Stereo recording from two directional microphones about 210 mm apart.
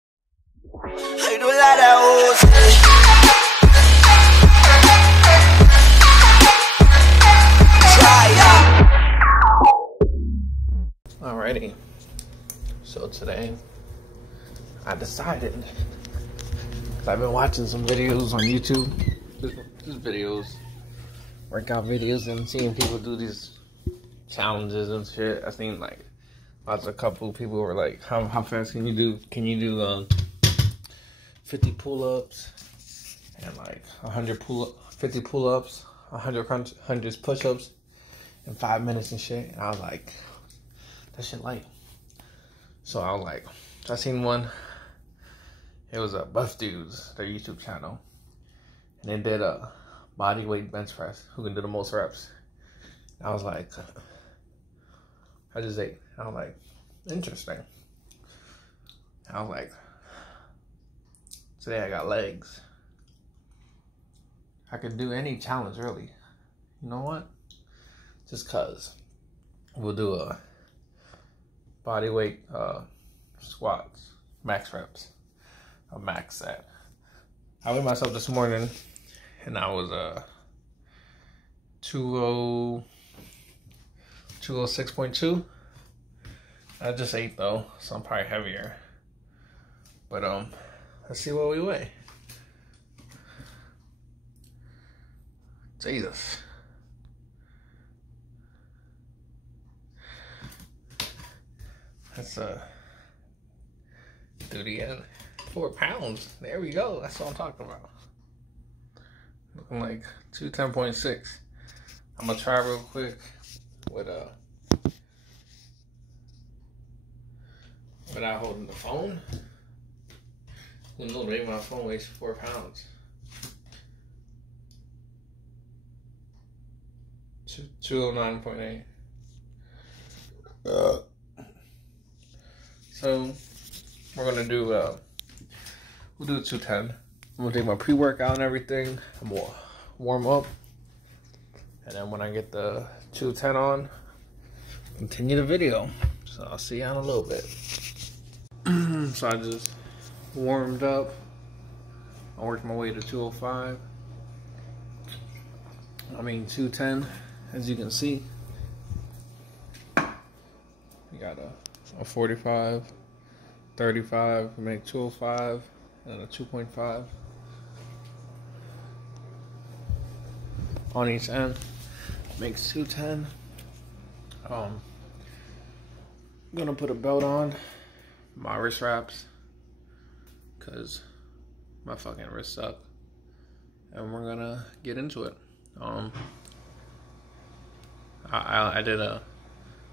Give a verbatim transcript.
I do la da house. Alrighty, so today I decided, cause I've been watching some videos on YouTube, just videos, workout videos, and seeing people do these challenges and shit. I seen like lots of a couple people were like, how how fast can you do? Can you do um fifty pull-ups and like one hundred pull fifty pull-ups, one hundred crunch, one hundred push-ups in five minutes and shit? And I was like, that shit light. So I was like, I seen one. It was a Buff Dudes, their YouTube channel, and they did a body weight bench press. Who can do the most reps? And I was like, I just ate. I was like, interesting. I was like, today I got legs. I could do any challenge really. You know what? Just cause we'll do a body weight uh, squats, max reps, a max set. I weighed myself this morning, and I was uh two oh six point two. I just ate though, so I'm probably heavier. But um, let's see what we weigh. Jesus. That's uh, duty at four pounds. There we go. That's what I'm talking about. Looking like two ten point six. I'm gonna try real quick with uh, without holding the phone. Who knows? Maybe my phone weighs four pounds. Two two oh nine point eight. Uh. So we're gonna do uh we'll do two ten. I'm gonna take my pre-workout and everything. I'm gonna warm up, and then when I get the two ten on, continue the video. So I'll see you in a little bit. So I just warmed up. I worked my way to two oh five. I mean two ten, as you can see. We got a a forty-five, thirty-five, we make two oh five, and a two point five on each end, makes two ten. Um, I'm gonna put a belt on my wrist wraps, cause my fucking wrists suck, and we're gonna get into it. Um, I, I, I did a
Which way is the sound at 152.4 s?
5° left (ahead or behind).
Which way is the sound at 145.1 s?
30° left (ahead or behind).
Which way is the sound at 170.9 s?
15° left (ahead or behind).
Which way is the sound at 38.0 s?
25° left (ahead or behind).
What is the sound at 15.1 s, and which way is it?
Speech, 15° left (ahead or behind).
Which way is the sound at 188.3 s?
10° left (ahead or behind).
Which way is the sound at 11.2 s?
5° left (ahead or behind).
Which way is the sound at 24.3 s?
25° left (ahead or behind).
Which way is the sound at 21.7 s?
25° left (ahead or behind).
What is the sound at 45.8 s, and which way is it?
Speech, 20° left (ahead or behind).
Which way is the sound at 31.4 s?
20° left (ahead or behind).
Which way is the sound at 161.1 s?
30° left (ahead or behind).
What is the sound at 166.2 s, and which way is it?
Speech, 35° left (ahead or behind).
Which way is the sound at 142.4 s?
20° left (ahead or behind).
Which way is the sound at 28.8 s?
15° left (ahead or behind).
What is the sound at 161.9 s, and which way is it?
Speech, 50° left (ahead or behind).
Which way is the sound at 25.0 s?
10° left (ahead or behind).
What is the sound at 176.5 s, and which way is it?
Speech, 10° left (ahead or behind).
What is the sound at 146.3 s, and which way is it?
Speech, 15° left (ahead or behind).